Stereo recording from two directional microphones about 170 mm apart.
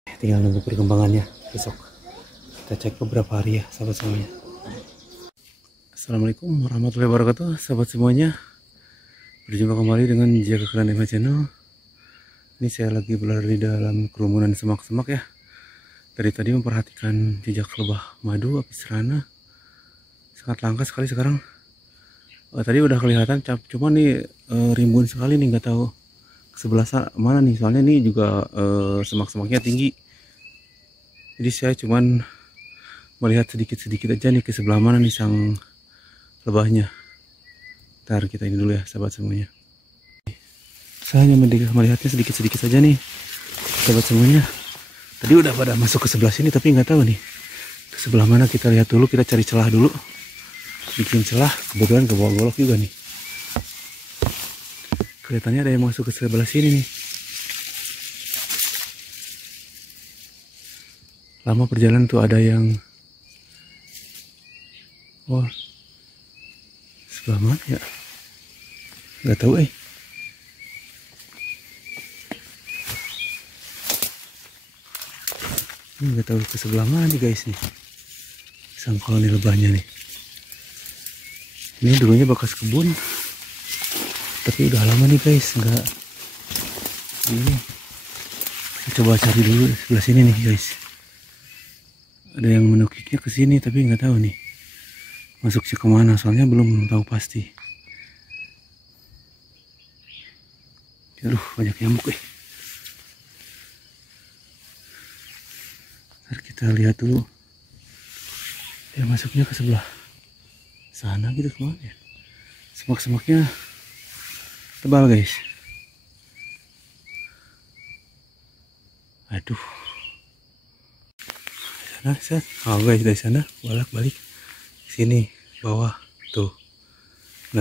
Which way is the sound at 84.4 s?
5° right (ahead or behind).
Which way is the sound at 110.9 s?
Centre (ahead or behind).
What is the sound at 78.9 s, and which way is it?
Speech, centre (ahead or behind).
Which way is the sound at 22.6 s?
10° right (ahead or behind).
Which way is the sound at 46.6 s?
5° left (ahead or behind).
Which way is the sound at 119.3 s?
10° right (ahead or behind).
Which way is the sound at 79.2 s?
15° right (ahead or behind).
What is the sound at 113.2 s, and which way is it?
Speech, 20° right (ahead or behind).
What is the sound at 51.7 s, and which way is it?
Speech, 15° right (ahead or behind).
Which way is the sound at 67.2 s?
20° left (ahead or behind).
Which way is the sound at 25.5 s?
Centre (ahead or behind).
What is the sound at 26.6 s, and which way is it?
Speech, 20° left (ahead or behind).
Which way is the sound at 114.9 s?
20° right (ahead or behind).